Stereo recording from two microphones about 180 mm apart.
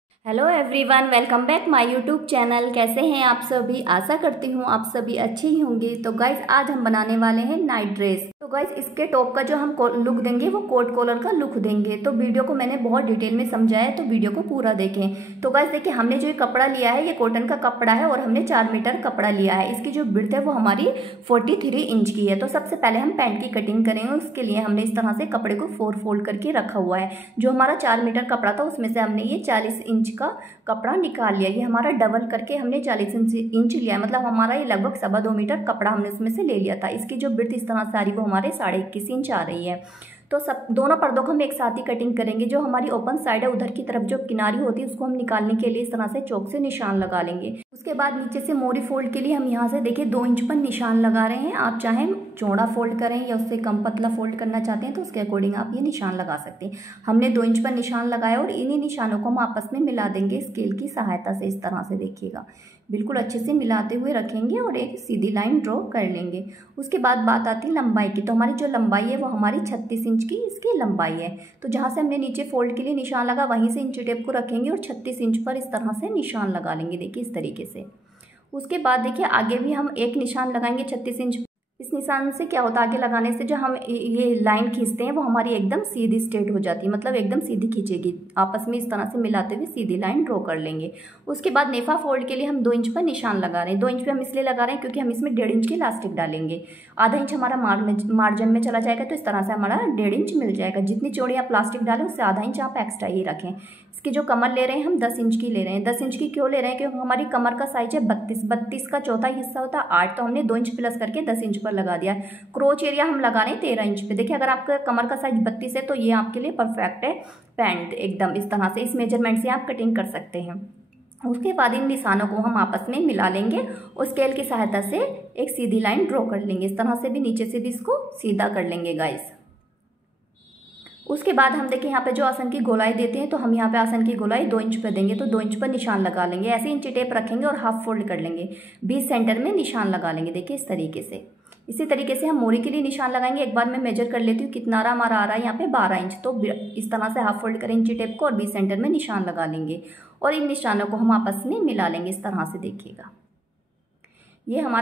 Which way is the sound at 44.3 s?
10° right (ahead or behind).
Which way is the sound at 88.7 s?
10° right (ahead or behind).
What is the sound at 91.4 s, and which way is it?
A woman's voice, 5° right (ahead or behind).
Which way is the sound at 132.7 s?
10° right (ahead or behind).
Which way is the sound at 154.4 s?
10° right (ahead or behind).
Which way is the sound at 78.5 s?
10° right (ahead or behind).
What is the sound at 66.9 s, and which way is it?
A woman's voice, 15° right (ahead or behind).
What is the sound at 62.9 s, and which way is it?
A woman's voice, 20° right (ahead or behind).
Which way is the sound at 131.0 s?
10° right (ahead or behind).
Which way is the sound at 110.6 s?
10° right (ahead or behind).